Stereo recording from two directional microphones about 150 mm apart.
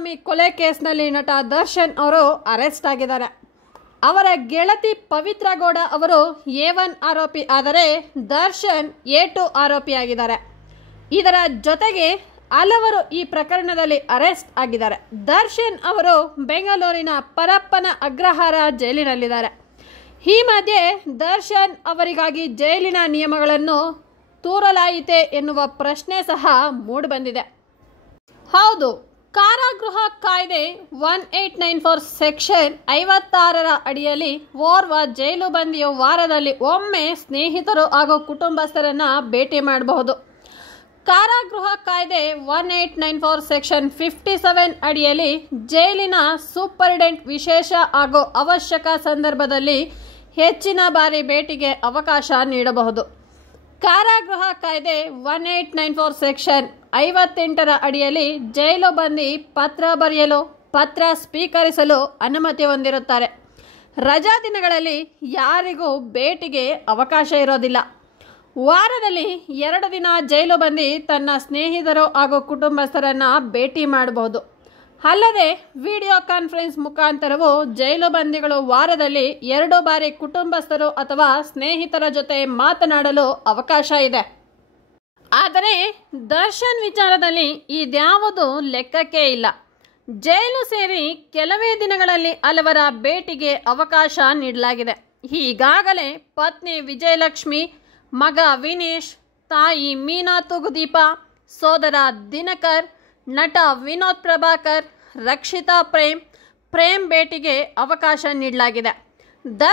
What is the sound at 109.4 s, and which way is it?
Speech, 15° left (ahead or behind).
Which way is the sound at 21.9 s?
45° left (ahead or behind).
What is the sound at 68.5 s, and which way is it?
A woman's voice, 35° left (ahead or behind).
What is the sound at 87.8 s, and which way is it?
A woman's voice, 40° left (ahead or behind).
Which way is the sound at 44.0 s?
30° left (ahead or behind).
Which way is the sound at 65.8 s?
45° left (ahead or behind).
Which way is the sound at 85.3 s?
45° left (ahead or behind).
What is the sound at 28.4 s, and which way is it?
A woman's voice, 30° left (ahead or behind).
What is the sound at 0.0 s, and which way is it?
A woman's voice, 40° left (ahead or behind).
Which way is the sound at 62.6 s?
35° left (ahead or behind).